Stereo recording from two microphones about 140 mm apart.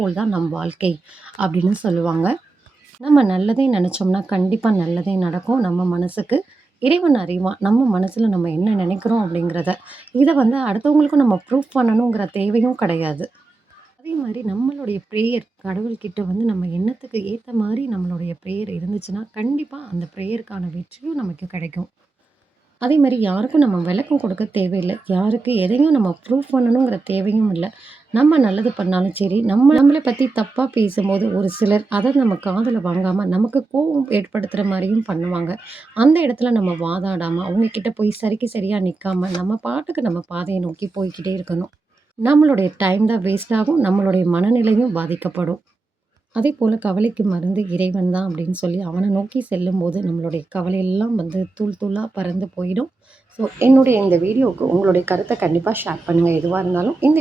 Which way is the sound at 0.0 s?
5° right (ahead or behind).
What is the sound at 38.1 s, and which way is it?
Speech, 15° right (ahead or behind).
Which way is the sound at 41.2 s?
25° right (ahead or behind).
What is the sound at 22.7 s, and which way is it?
Speech, 15° right (ahead or behind).